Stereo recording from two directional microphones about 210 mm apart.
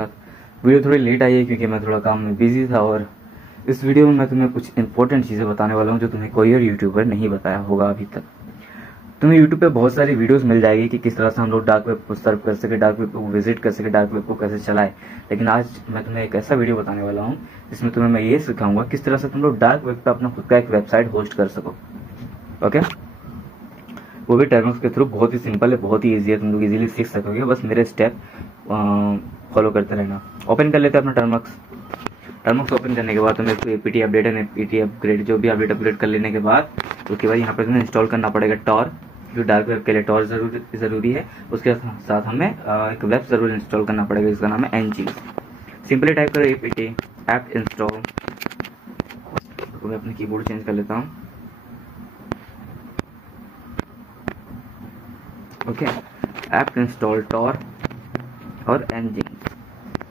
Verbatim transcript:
Video थोड़ी late आई है क्योंकि मैं थोड़ा काम में बिजी था और इस वीडियो में मैं तुम्हें कुछ इंपॉर्टेंट चीज़ें बताने वाला हूँ जो तुम्हें कोई और यूट्यूबर नहीं बताया होगा अभी तक। तुम्हें यूट्यूब पे बहुत सारी वीडियोस मिल जाएगी कि किस तरह से हम लोग डार्क वेब को सर्व कर सके, डार्क वेब को विजिट कर सके, डार्क वेब को कैसे चलाए। लेकिन आज मैं तुम्हें एक ऐसा वीडियो बताने वाला हूँ जिसमें तुम्हें मैं ये सिखाऊंगा किस तरह से तुम लोग डार्क वेब पे अपना खुद का एक वेबसाइट होस्ट कर सको। ओके, वो भी टर्म्स के थ्रू। बहुत ही सिंपल है, बहुत ही ईजी है, तुम लोग इजीली सीख सकोगे। बस मेरे स्टेप फॉलो करते रहना। ओपन कर लेते हैं अपना टर्मक्स। टर्मक्स ओपन करने के बाद तुम्हें इसको APT update and APT upgrade जो भी अपडेट अपग्रेड कर लेने के बाद उसके बाद यहाँ पर तुम्हें इंस्टॉल करना पड़ेगा टॉर, जो डार्क वेब के लिए टॉर जरूरी जरूरी है। उसके साथ हमें एक वेब सर्वर इंस्टॉल करना पड़ेगा जिसका नाम है एनजी। सिंपली टाइप करो एपीटी ऐप इंस्टॉल। तो मैं अपना कीबोर्ड चेंज कर लेता हूँ। ओके, ऐप इंस्टॉल टॉर और एनजी।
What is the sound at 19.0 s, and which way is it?
Speech, 20° right (ahead or behind).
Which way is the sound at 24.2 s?
5° right (ahead or behind).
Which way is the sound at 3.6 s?
10° right (ahead or behind).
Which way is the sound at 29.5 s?
5° right (ahead or behind).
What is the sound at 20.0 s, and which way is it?
Speech, 15° right (ahead or behind).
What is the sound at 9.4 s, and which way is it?
Speech, 5° right (ahead or behind).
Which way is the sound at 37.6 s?
Centre (ahead or behind).